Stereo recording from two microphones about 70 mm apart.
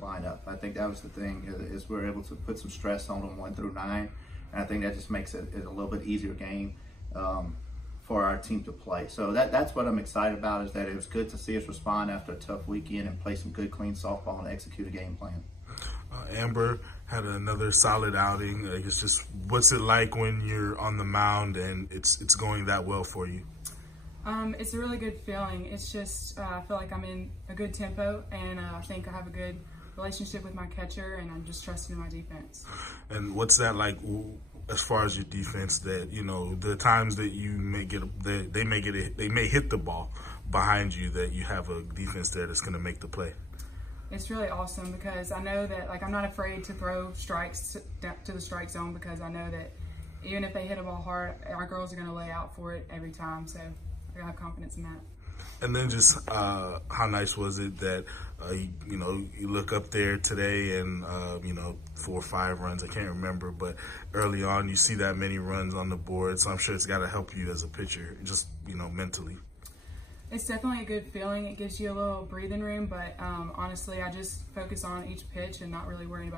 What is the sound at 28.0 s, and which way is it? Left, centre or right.
A woman's voice, right.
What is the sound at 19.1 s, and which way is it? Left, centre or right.
Speech, right.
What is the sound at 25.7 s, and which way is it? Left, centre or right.
Speech, right.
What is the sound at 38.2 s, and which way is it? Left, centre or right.
A man's voice, right.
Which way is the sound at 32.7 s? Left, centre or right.
Right.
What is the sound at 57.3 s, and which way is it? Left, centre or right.
Speech, right.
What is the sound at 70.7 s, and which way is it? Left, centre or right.
Speech, right.